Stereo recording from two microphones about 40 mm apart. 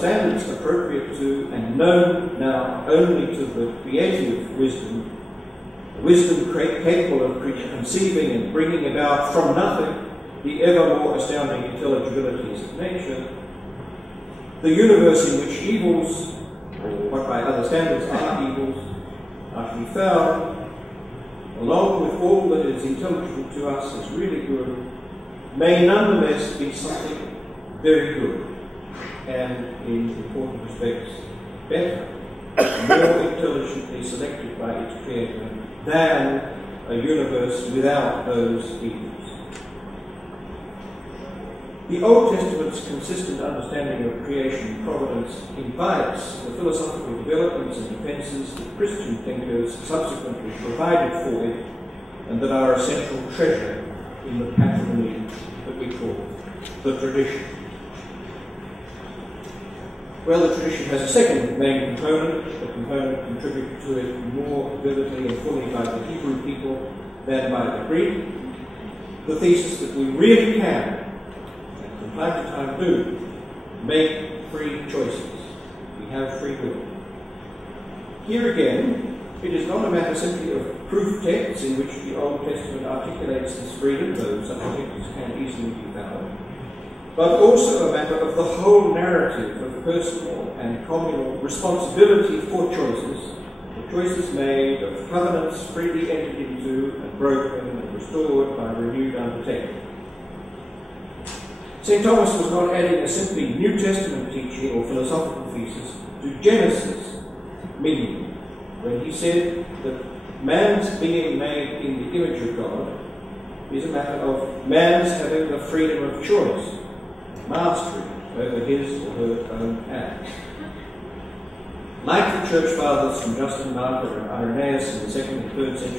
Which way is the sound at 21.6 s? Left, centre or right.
Centre.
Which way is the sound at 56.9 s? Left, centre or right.
Centre.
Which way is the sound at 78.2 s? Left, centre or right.
Centre.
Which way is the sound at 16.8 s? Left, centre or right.
Centre.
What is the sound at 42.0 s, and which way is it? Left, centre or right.
A man's voice, centre.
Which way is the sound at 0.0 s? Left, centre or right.
Centre.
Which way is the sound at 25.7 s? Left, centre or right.
Centre.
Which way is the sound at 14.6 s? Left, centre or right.
Centre.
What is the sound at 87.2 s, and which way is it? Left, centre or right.
A man's voice, centre.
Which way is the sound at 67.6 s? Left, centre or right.
Centre.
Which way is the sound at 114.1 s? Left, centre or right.
Centre.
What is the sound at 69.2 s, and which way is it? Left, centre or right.
A man's voice, centre.